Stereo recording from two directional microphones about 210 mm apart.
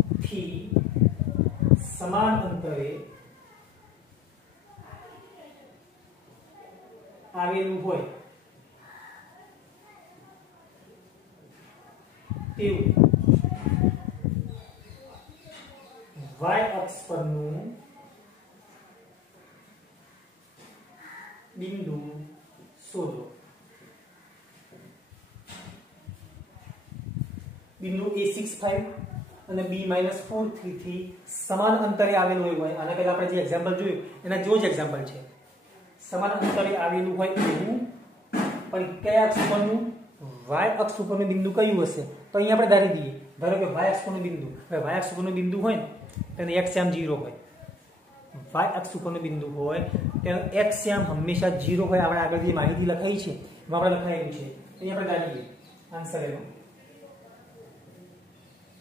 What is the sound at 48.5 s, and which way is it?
A man's voice, 10° left (ahead or behind).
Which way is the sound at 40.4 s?
10° right (ahead or behind).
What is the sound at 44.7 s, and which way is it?
Speech, 5° right (ahead or behind).